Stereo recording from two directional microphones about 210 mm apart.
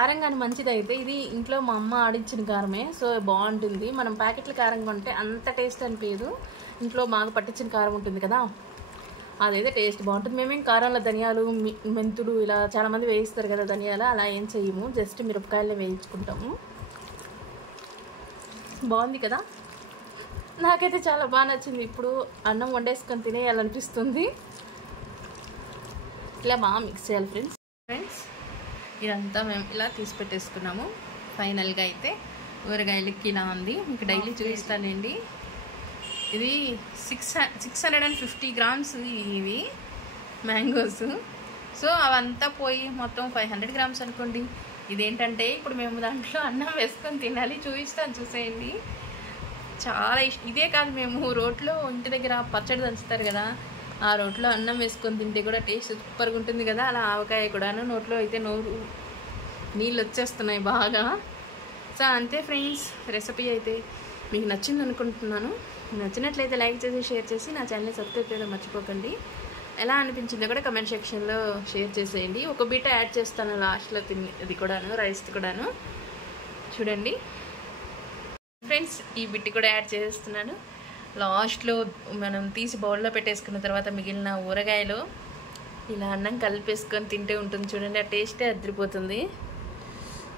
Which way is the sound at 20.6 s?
20° right (ahead or behind).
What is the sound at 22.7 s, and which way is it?
A woman's voice, 20° right (ahead or behind).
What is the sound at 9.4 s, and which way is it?
A woman's voice, 20° right (ahead or behind).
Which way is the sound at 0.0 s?
20° right (ahead or behind).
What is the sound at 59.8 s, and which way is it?
A woman's voice, 15° left (ahead or behind).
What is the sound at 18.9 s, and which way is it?
A woman's voice, 20° right (ahead or behind).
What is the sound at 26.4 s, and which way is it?
A woman's voice, 25° right (ahead or behind).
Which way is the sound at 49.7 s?
10° left (ahead or behind).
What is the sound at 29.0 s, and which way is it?
A woman's voice, 15° left (ahead or behind).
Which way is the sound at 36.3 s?
15° left (ahead or behind).